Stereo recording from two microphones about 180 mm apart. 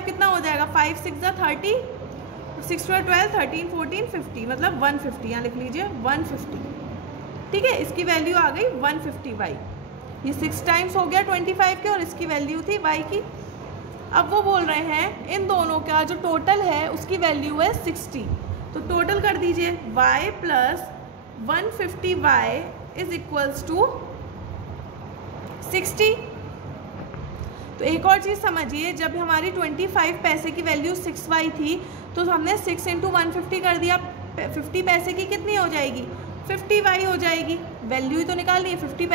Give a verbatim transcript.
कितना हो जाएगा, फाइव सिक्स ज़ा thirty, six to twelve, thirteen fourteen fifty, मतलब वन फिफ्टी, यहाँ लिख लीजिए वन फिफ्टी। ठीक है, इसकी वैल्यू आ गई वन फिफ्टी वाई। ये सिक्स टाइम्स हो गया ट्वेंटी फाइव के और इसकी वैल्यू थी वाई की। अब वो बोल रहे हैं इन दोनों का जो टोटल है उसकी वैल्यू है सिक्सटी। तो टोटल कर दीजिए, y plus one fifty Y is equals to sixty. तो एक और चीज़ समझिए, जब हमारी ट्वेंटी फाइव पैसे की वैल्यू सिक्स वाई थी तो हमने सिक्स इंटू वन फिफ्टी कर दिया, फिफ्टी पैसे की कितनी हो जाएगी, फिफ्टी वाई हो जाएगी। वैल्यू ही तो निकालनी है, फिफ्टी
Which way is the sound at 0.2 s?
45° right (ahead or behind).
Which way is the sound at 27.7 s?
35° right (ahead or behind).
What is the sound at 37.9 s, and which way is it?
A woman's voice, 40° right (ahead or behind).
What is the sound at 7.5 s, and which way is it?
A woman's voice, 40° right (ahead or behind).